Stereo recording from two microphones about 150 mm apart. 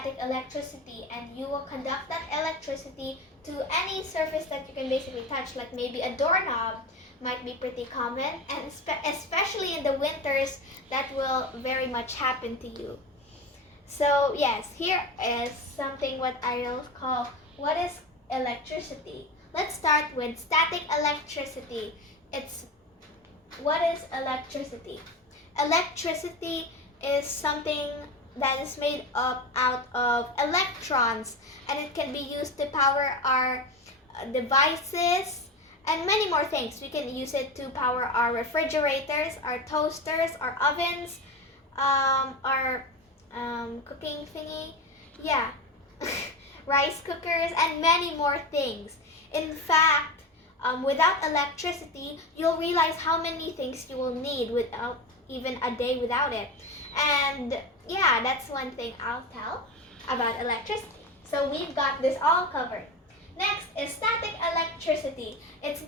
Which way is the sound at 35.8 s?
20° left (ahead or behind).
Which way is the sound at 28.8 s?
15° left (ahead or behind).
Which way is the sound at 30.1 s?
20° left (ahead or behind).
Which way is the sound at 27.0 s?
15° left (ahead or behind).